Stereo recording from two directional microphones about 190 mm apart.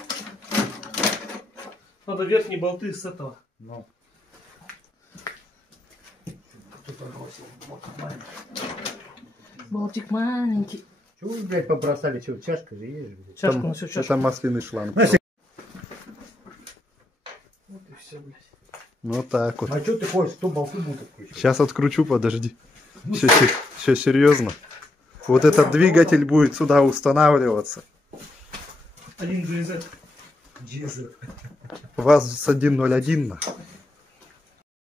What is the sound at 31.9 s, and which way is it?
Speech, 5° right (ahead or behind).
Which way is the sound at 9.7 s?
10° left (ahead or behind).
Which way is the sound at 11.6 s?
50° right (ahead or behind).